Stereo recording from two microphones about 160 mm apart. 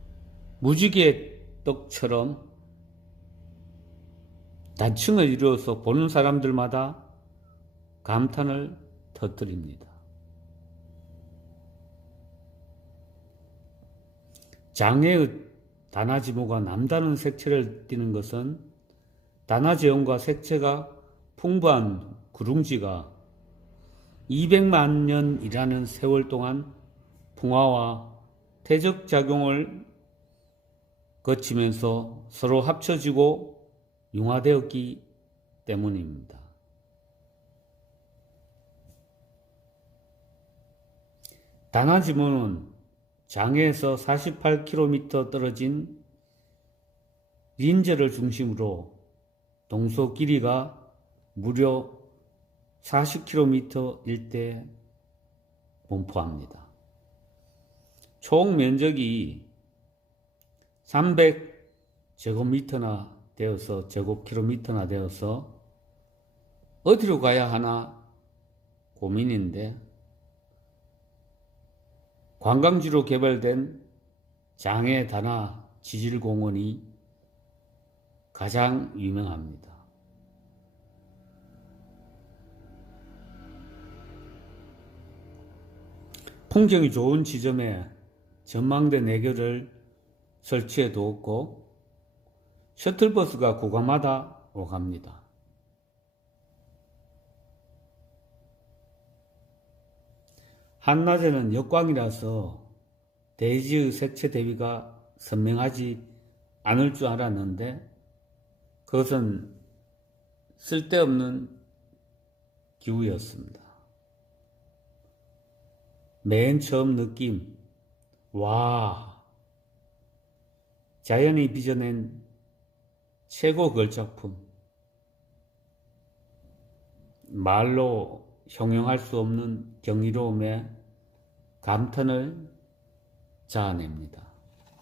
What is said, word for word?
무지개 떡처럼 단층을 이루어서 보는 사람들마다 감탄을 터뜨립니다. 장애의 다나지모가 남다른 색채를 띠는 것은 다나제온과 색채가 풍부한 구룽지가 이백만 년이라는 세월 동안 풍화와 퇴적작용을 거치면서 서로 합쳐지고 융화되었기 때문입니다. 다나지모는 장애에서 사십팔 킬로미터 떨어진 린제를 중심으로 동서 길이가 무려 사십 킬로미터일 때 분포합니다. 총 면적이 삼백 제곱미터나 되어서 제곱킬로미터나 되어서 어디로 가야 하나 고민인데, 관광지로 개발된 장애 다나 지질공원이 가장 유명합니다. 풍경이 좋은 지점에 전망대 네 개를 설치해 두었고 셔틀버스가 구간마다 오갑니다. 한낮에는 역광이라서 대지의 색채 대비가 선명하지 않을 줄 알았는데 그것은 쓸데없는 기우였습니다. 맨 처음 느낌, 와, 자연이 빚어낸 최고 걸작품, 말로 형용할 수 없는 경이로움에 감탄을 자아냅니다.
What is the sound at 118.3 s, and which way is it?
Speech, 45° right (ahead or behind).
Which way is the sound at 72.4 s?
45° right (ahead or behind).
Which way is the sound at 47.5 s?
45° right (ahead or behind).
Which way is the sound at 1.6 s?
55° right (ahead or behind).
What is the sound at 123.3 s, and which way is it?
Speech, 45° right (ahead or behind).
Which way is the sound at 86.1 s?
40° right (ahead or behind).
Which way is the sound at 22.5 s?
45° right (ahead or behind).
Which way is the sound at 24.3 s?
40° right (ahead or behind).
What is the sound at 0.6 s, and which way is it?
A man's voice, 35° right (ahead or behind).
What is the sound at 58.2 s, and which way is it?
Speech, 45° right (ahead or behind).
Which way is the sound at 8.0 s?
40° right (ahead or behind).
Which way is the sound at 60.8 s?
40° right (ahead or behind).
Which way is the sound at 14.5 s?
45° right (ahead or behind).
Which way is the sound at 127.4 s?
45° right (ahead or behind).